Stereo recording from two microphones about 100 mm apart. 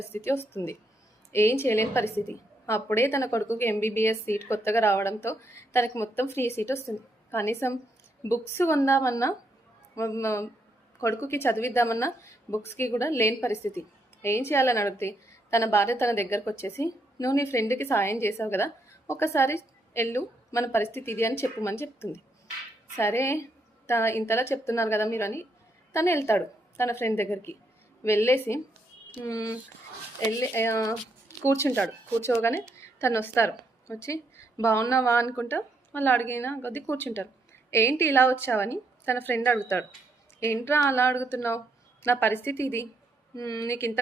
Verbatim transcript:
పరిస్థితి వస్తుంది, ఏం చేయలేని పరిస్థితి. అప్పుడే తన కొడుకుకి ఎంబీబీఎస్ సీట్ కొత్తగా రావడంతో తనకి మొత్తం ఫ్రీ సీట్ వస్తుంది. కనీసం బుక్స్ కొందామన్నా, కొడుకుకి చదివిద్దామన్నా బుక్స్కి కూడా లేని పరిస్థితి. ఏం చేయాలని అడిగితే తన భార్య తన దగ్గరకు వచ్చేసి, నువ్వు నీ ఫ్రెండ్కి సాయం చేసావు కదా, ఒకసారి వెళ్ళు, మన పరిస్థితి ఇది అని చెప్పమని చెప్తుంది. సరే తన ఇంతలా చెప్తున్నారు కదా మీరు అని తను వెళ్తాడు తన ఫ్రెండ్ దగ్గరికి. వెళ్ళేసి వెళ్ళి కూర్చుంటాడు. కూర్చోగానే తను వస్తారు. వచ్చి బాగున్నావా అనుకుంటా వాళ్ళు అడిగిన కొద్ది కూర్చుంటారు. ఏంటి ఇలా వచ్చావని తన ఫ్రెండ్ అడుగుతాడు. ఏంట్రా అలా అడుగుతున్నావు, నా పరిస్థితి ఇది, నీకు ఇంత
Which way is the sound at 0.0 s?
25° left (ahead or behind).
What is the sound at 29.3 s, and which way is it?
Speech, 35° left (ahead or behind).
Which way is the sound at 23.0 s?
25° left (ahead or behind).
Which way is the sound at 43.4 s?
35° left (ahead or behind).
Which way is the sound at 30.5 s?
20° left (ahead or behind).